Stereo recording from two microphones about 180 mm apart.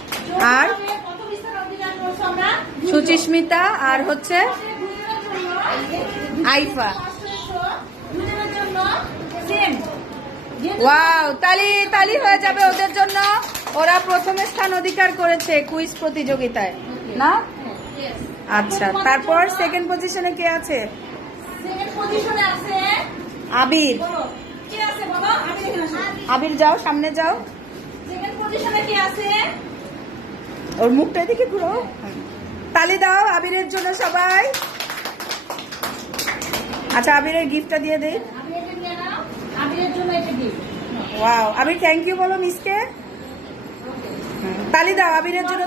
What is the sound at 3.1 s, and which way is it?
A woman's voice, 5° right (ahead or behind).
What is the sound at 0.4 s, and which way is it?
A woman's voice, centre (ahead or behind).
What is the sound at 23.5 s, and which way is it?
A woman's voice, 15° right (ahead or behind).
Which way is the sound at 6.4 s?
10° right (ahead or behind).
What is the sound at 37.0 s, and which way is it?
A woman's voice, 10° right (ahead or behind).